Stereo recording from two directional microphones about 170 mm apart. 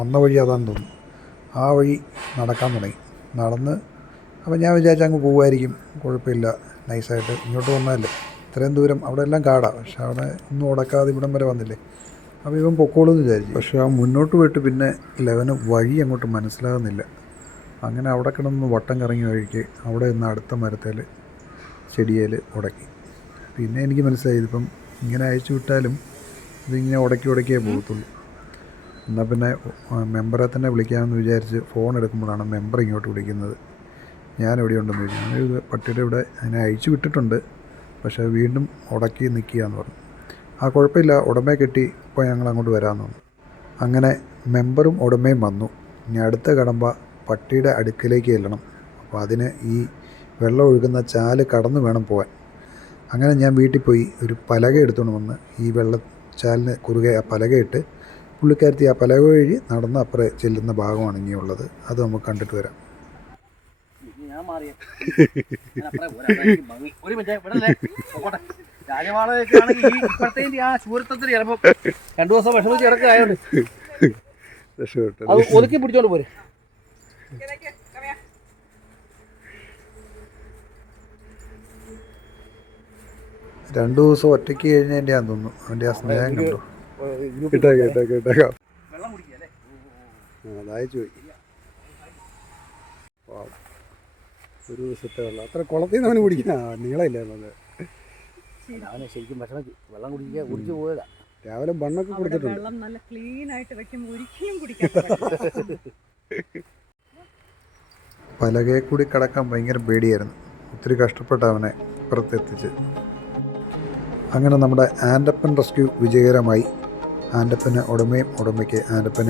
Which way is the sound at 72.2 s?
40° right (ahead or behind).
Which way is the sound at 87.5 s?
Centre (ahead or behind).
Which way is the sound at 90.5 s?
10° left (ahead or behind).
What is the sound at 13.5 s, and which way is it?
Speech, 15° left (ahead or behind).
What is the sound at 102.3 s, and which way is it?
Speech, 40° right (ahead or behind).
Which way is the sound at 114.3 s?
25° left (ahead or behind).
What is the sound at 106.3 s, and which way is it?
Speech, 5° left (ahead or behind).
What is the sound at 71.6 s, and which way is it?
Speech, 5° left (ahead or behind).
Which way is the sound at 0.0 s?
10° left (ahead or behind).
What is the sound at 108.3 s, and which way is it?
A man's voice, 20° left (ahead or behind).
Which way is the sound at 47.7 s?
20° left (ahead or behind).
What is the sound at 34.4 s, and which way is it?
A man's voice, 20° left (ahead or behind).